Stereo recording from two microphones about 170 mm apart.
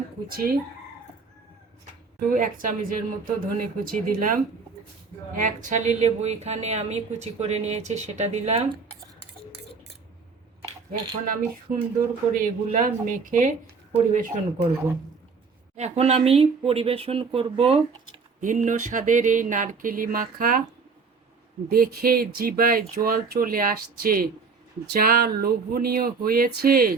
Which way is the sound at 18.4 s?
50° right (ahead or behind).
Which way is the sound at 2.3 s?
55° right (ahead or behind).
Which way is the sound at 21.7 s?
60° right (ahead or behind).